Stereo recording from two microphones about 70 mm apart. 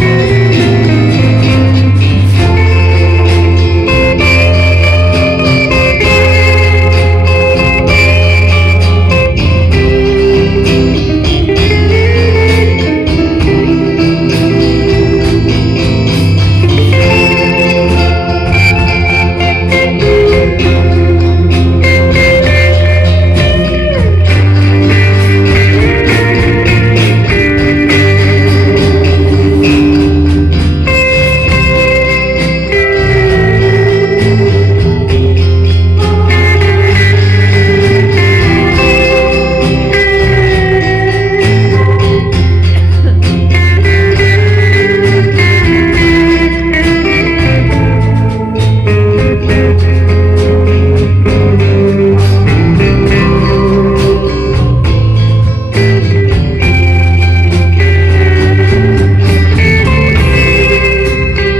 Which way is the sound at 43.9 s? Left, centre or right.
Left.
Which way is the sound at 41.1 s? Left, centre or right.
Left.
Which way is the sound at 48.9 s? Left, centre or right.
Left.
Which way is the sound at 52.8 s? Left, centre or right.
Left.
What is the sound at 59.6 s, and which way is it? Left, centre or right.
Music, centre.